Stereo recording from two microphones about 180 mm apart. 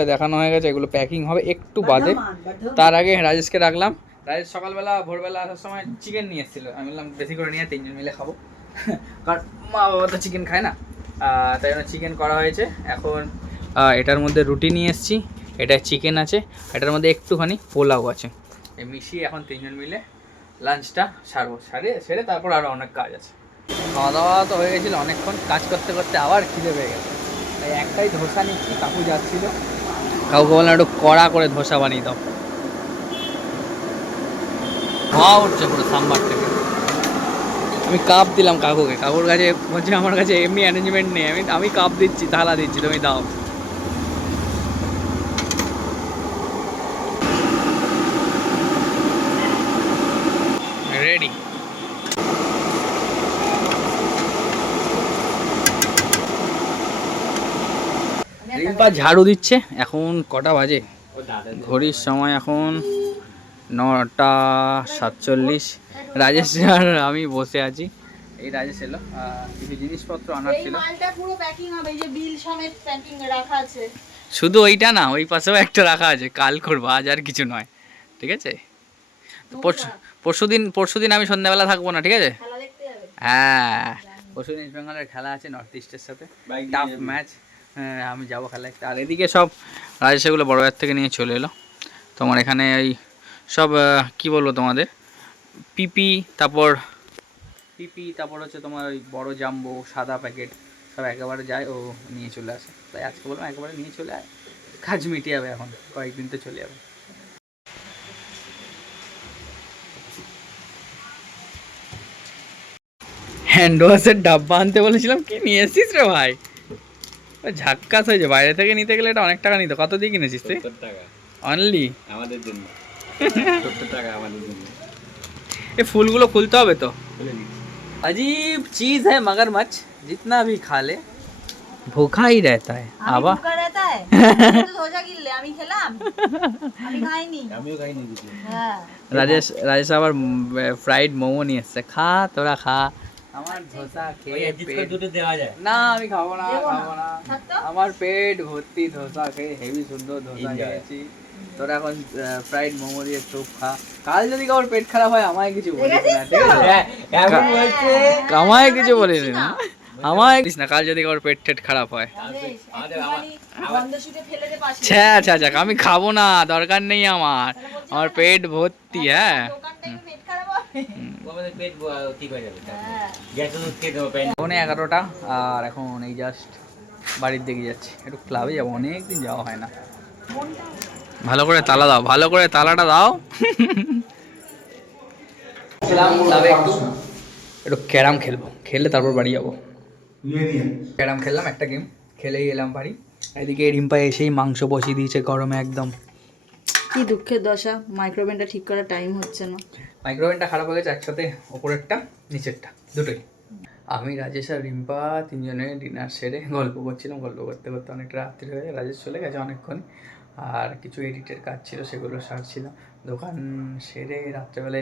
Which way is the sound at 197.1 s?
50° left (ahead or behind).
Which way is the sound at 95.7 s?
5° left (ahead or behind).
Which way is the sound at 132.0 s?
Centre (ahead or behind).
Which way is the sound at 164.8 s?
Centre (ahead or behind).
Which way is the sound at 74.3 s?
Centre (ahead or behind).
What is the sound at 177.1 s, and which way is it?
A man's voice, 5° right (ahead or behind).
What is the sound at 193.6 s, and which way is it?
Speech, 5° left (ahead or behind).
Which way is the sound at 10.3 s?
5° right (ahead or behind).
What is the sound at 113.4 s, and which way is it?
Speech, 5° right (ahead or behind).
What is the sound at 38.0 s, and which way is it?
Speech, 5° left (ahead or behind).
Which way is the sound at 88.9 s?
40° right (ahead or behind).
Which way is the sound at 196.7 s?
55° left (ahead or behind).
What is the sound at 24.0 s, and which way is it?
Speech, centre (ahead or behind).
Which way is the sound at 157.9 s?
10° left (ahead or behind).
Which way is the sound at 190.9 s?
Centre (ahead or behind).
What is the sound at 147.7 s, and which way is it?
Speech, centre (ahead or behind).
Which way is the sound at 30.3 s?
Centre (ahead or behind).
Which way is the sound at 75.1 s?
15° right (ahead or behind).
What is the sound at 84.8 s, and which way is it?
Speech, centre (ahead or behind).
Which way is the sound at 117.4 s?
10° right (ahead or behind).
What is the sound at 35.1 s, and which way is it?
Speech, centre (ahead or behind).